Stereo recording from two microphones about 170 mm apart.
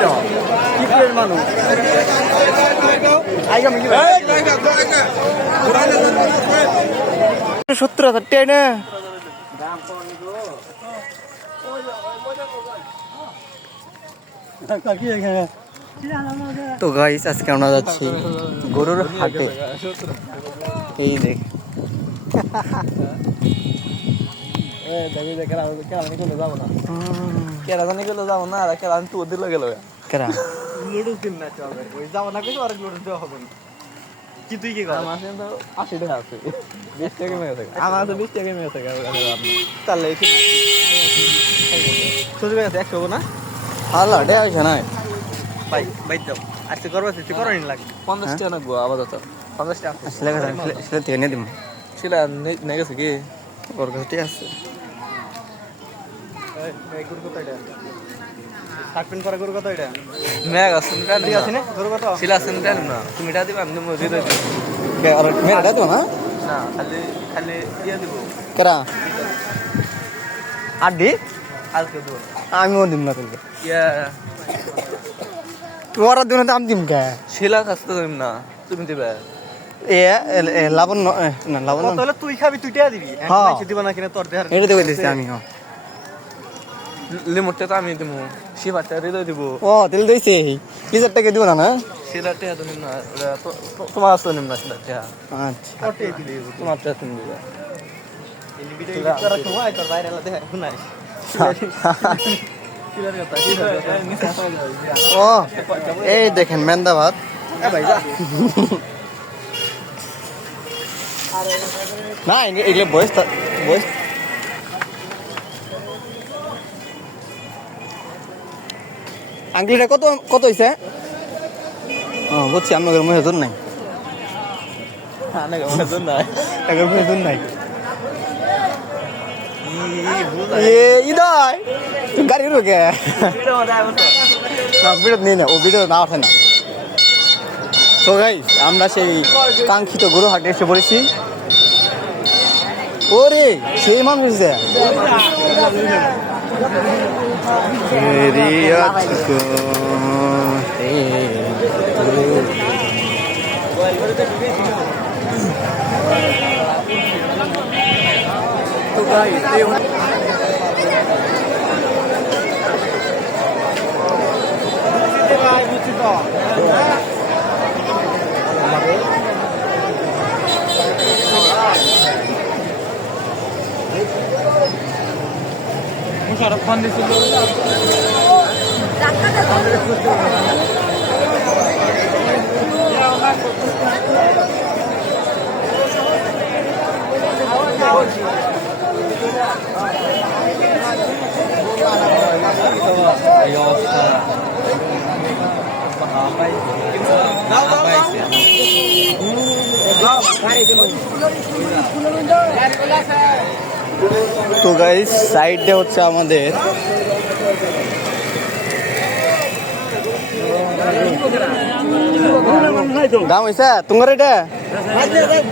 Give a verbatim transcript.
মানুষ সত্তর হাজার টাকা না তো গাইস আজকে আমরা যাচ্ছি গরুর হাটে। এই দেখ একশো না হালা ডে আছে না ভাই ভাই যাও আজকে করবো করো নি লাগে পঞ্চাশ টাকা নেবো আপাতত পঞ্চাশ টাকা সেটা থেকে নিয়ে দিব সেটা নিয়ে গেছে কি ওর কাছে ঠিক আছে শার্টপ্যান্ট করা গরু কত এটা মেঘ আছে ঠিক আছে না গরু কত শিলা আছে না তুমি এটা দিবা আমি দিয়ে দেব আর মেরাটা তো না না খালি খালি দিয়ে দেব করা আডি আজকে দেব আমিও দিম না তোকে ইয়া তোরা দিন দাম দিম কে শিলা কাছতে দিম না তুমি দিবে এ লাবণ না লাবণ তাহলে তুই খাবি তুই টিয়া দিবি আমি সেটা দিবা না কিনা তোর দেহার এটা দেই দিছি আমি হ্যাঁ লিমটটা তো আমি দিমু শিবাটা রে দিব ও তেল দিছি লিজার টাকা দিব না না শিলাটা তো নিম না তোমার আছে নিম না শিলাটা আচ্ছা ওটাই দিবি তোমার টা তুমি দিবা এই ভিডিও করা সময় তোর বাইরে আলা দেখ শুনাই ও এই দেখেন মেন্দাবাদ না এগুলো বয়স বয়স আঙ্গুলিটা কত কত হয়েছে ও বুঝছি আপনাদের মুখে জোর নাই জোর নাই মুখে জোর নাই ইদাই তুই গাড়ি রোকে ভিডিও নিয়ে না ও ভিডিও না ওঠে না। তো গাইস আমরা সেই কাঙ্ক্ষিত গরু হাটে এসে পড়েছি। ওরে সেই মানুষ তো গাইস মুশারফ খান দিছিল তো গাইস সাইডে হচ্ছে আমাদের দাম হয়েছে তোমার এটা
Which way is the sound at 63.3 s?
15° left (ahead or behind).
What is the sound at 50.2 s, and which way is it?
Speech, 20° left (ahead or behind).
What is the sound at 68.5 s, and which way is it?
Speech, 30° left (ahead or behind).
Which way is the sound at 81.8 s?
10° right (ahead or behind).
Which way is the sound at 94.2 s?
15° left (ahead or behind).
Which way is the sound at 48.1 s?
20° left (ahead or behind).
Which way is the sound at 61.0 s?
5° left (ahead or behind).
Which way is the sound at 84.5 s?
35° left (ahead or behind).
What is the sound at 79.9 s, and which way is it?
Speech, 35° left (ahead or behind).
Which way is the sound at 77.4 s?
5° left (ahead or behind).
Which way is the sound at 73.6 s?
Centre (ahead or behind).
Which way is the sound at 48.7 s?
35° left (ahead or behind).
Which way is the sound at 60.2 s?
40° left (ahead or behind).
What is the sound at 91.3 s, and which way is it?
A man's voice, 25° left (ahead or behind).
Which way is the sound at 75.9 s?
10° left (ahead or behind).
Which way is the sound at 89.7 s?
35° left (ahead or behind).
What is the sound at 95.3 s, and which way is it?
Speech, 30° left (ahead or behind).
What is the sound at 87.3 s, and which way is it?
A man's voice, 20° left (ahead or behind).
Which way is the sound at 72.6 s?
20° left (ahead or behind).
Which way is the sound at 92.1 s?
Centre (ahead or behind).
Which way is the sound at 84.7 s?
15° left (ahead or behind).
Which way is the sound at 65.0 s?
35° left (ahead or behind).